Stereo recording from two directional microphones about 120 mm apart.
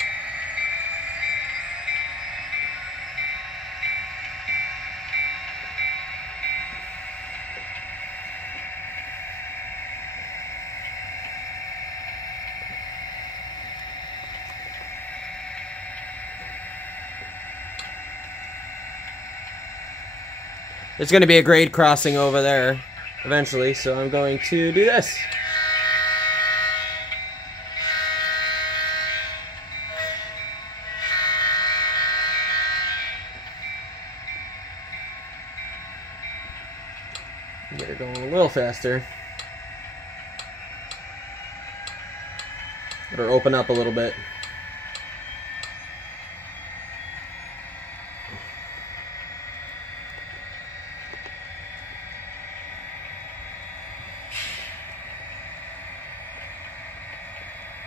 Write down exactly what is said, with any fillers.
There's going to be a grade crossing over there eventually, so I'm going to do this. Get it going a little faster. Or open up a little bit.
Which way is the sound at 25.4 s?
35° left (ahead or behind).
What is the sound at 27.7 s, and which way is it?
Train, 35° left (ahead or behind).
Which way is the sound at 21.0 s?
5° left (ahead or behind).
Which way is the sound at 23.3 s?
25° right (ahead or behind).